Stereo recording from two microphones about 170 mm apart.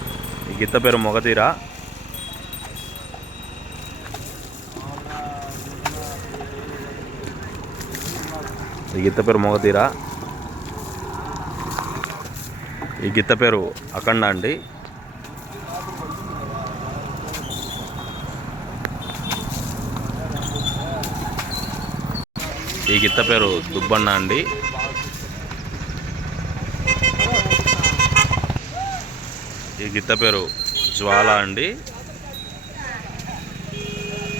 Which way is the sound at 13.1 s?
15° left (ahead or behind).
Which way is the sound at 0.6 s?
15° left (ahead or behind).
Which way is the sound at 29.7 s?
15° left (ahead or behind).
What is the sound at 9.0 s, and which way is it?
Speech, 10° left (ahead or behind).